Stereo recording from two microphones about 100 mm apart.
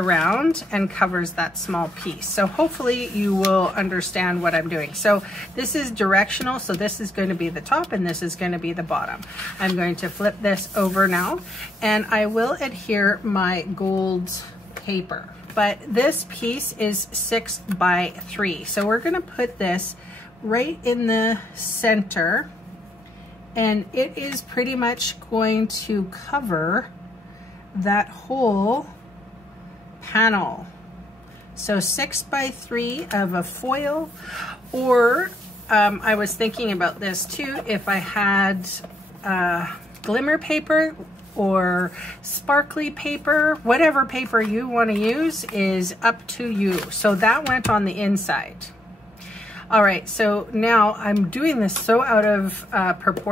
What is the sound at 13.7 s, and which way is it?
Speech, 40° left (ahead or behind).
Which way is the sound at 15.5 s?
10° left (ahead or behind).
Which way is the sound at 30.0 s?
30° left (ahead or behind).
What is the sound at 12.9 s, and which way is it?
Speech, 20° left (ahead or behind).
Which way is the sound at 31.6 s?
30° left (ahead or behind).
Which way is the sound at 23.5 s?
30° left (ahead or behind).